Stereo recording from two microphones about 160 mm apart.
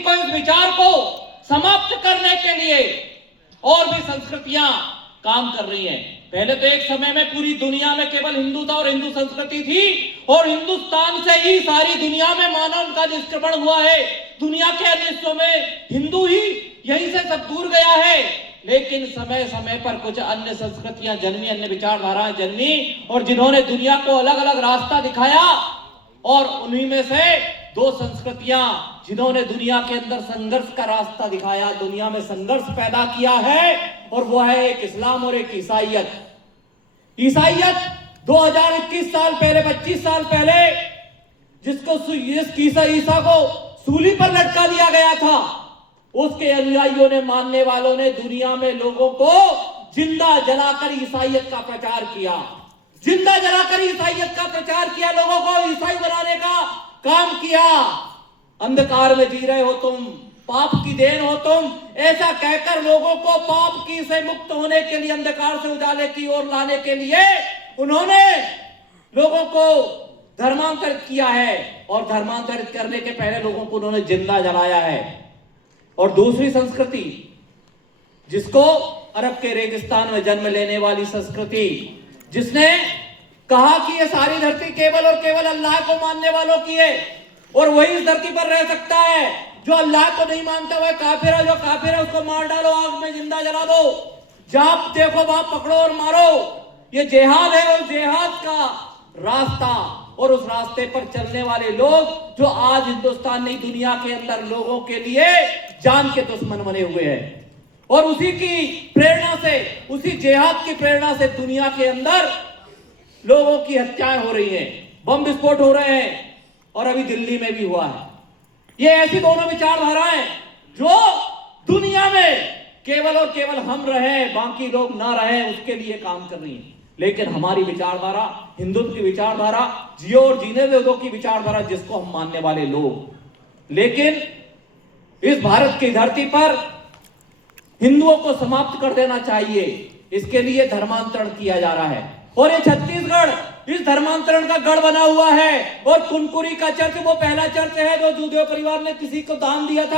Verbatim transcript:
विचार को समाप्त करने के लिए और भी संस्कृतियां काम कर रही हैं। पहले तो एक समय में पूरी दुनिया में केवल हिंदू था और हिंदू संस्कृति थी, और हिंदुस्तान से ही सारी दुनिया में मानव का निष्क्रमण हुआ है। दुनिया के अन्य हिस्सों में हिंदू ही यहीं से सब दूर गया है। लेकिन समय समय पर कुछ अन्य संस्कृतियां जन्मी, अन्य विचारधाराएं जन्मी, और जिन्होंने दुनिया को अलग अलग रास्ता दिखाया, और उन्हीं में से दो संस्कृतियां जिन्होंने दुनिया के अंदर संघर्ष का रास्ता दिखाया, दुनिया में संघर्ष पैदा किया है, और वो है एक इस्लाम और एक ईसाईयत। ईसाईयत दो हज़ार इक्कीस साल पहले, पच्चीस साल पहले जिसको जिस ईसा ईसा को सूली पर लटका दिया गया था, उसके अनुयायियों ने, मानने वालों ने दुनिया में लोगों को जिंदा जलाकर ईसाईयत का प्रचार किया। जिंदा जलाकर ईसाईयत का प्रचार किया, लोगों को ईसाई बनाने का काम किया। अंधकार में जी रहे हो तुम, पाप की देन हो तुम, ऐसा कहकर लोगों को पाप की से मुक्त होने के लिए, अंधकार से उजाले की ओर लाने के लिए उन्होंने लोगों को धर्मांतरित किया है, और धर्मांतरित करने के पहले लोगों को उन्होंने जिंदा जलाया है। और दूसरी संस्कृति जिसको अरब के रेगिस्तान में जन्म लेने वाली संस्कृति, जिसने कहा कि ये सारी धरती केवल और केवल अल्लाह को मानने वालों की है, और वही इस धरती पर रह सकता है। जो अल्लाह को नहीं मानता वह काफिर है, जो काफिर है उसको मार डालो, आग में जिंदा जला दो, जहां देखो वहां पकड़ो और मारो। ये जिहाद है, और जिहाद का रास्ता, और उस रास्ते पर चलने वाले लोग जो आज हिंदुस्तान नहीं दुनिया के अंदर लोगों के लिए जान के दुश्मन बने हुए हैं। और उसी की प्रेरणा से, उसी जिहाद की प्रेरणा से दुनिया के अंदर लोगों की हत्याएं हो रही हैं, बम विस्फोट हो रहे हैं, और अभी दिल्ली में भी हुआ है। ये ऐसी दोनों विचारधाराएं जो दुनिया में केवल और केवल हम रहे, बाकी लोग ना रहे, उसके लिए काम कर रही है। लेकिन हमारी विचारधारा, हिंदुत्व की विचारधारा, जियो और जीने दो की विचारधारा, जिसको हम मानने वाले लोग, लेकिन इस भारत की धरती पर हिंदुओं को समाप्त कर देना चाहिए, इसके लिए धर्मांतरण किया जा रहा है। और ये छत्तीसगढ़ इस धर्मांतरण का गढ़ बना हुआ है। और कुनकुरी का चर्च वो पहला चर्च है जो जूदेव परिवार ने किसी को दान दिया था।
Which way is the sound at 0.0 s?
30° left (ahead or behind).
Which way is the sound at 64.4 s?
55° left (ahead or behind).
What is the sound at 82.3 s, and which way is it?
A man's voice, 55° left (ahead or behind).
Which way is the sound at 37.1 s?
50° left (ahead or behind).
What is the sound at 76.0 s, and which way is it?
A man's voice, 55° left (ahead or behind).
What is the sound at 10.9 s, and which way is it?
Speech, 30° left (ahead or behind).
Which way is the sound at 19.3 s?
30° left (ahead or behind).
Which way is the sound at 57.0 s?
50° left (ahead or behind).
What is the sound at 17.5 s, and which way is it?
Speech, 35° left (ahead or behind).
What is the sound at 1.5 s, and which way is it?
Speech, 30° left (ahead or behind).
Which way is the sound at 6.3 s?
30° left (ahead or behind).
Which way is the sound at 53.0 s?
50° left (ahead or behind).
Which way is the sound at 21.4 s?
30° left (ahead or behind).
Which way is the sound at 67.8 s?
55° left (ahead or behind).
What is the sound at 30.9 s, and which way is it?
A man's voice, 50° left (ahead or behind).